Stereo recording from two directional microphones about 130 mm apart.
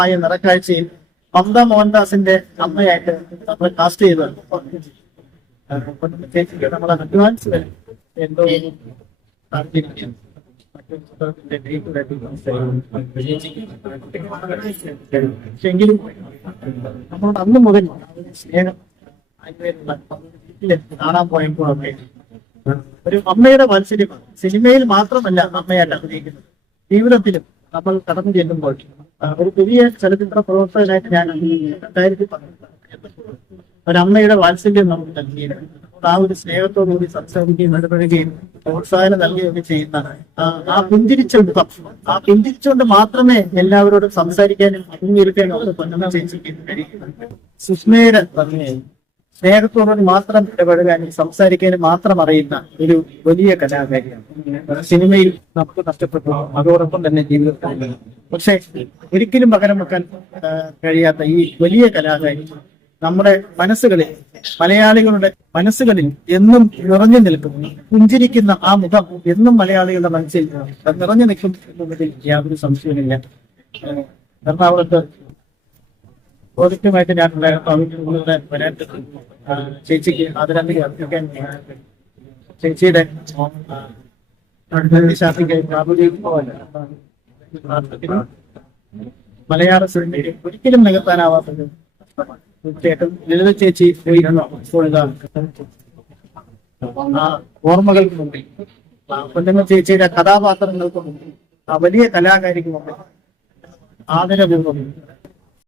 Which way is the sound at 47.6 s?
15° left (ahead or behind).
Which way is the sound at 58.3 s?
20° left (ahead or behind).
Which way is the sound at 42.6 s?
20° left (ahead or behind).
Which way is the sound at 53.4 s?
15° left (ahead or behind).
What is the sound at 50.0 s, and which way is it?
A man's voice, 20° left (ahead or behind).